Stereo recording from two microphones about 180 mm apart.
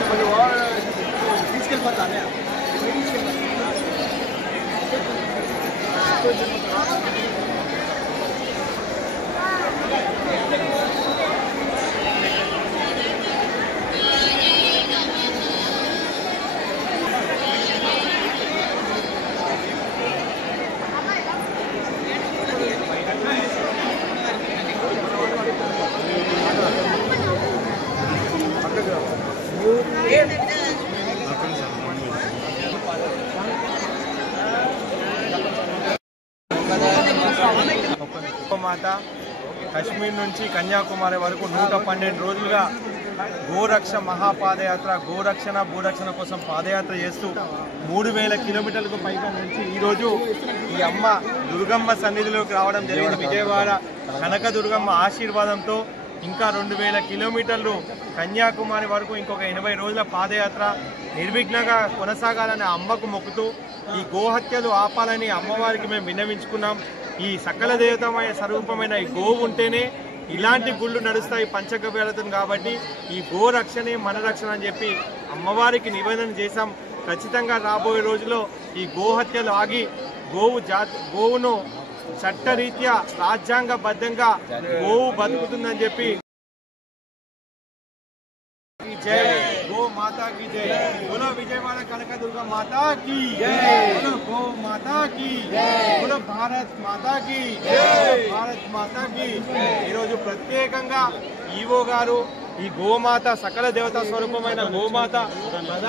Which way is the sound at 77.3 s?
Centre (ahead or behind).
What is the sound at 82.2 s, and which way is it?
A man's voice, 5° right (ahead or behind).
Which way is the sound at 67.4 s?
Centre (ahead or behind).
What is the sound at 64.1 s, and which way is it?
A man's voice, centre (ahead or behind).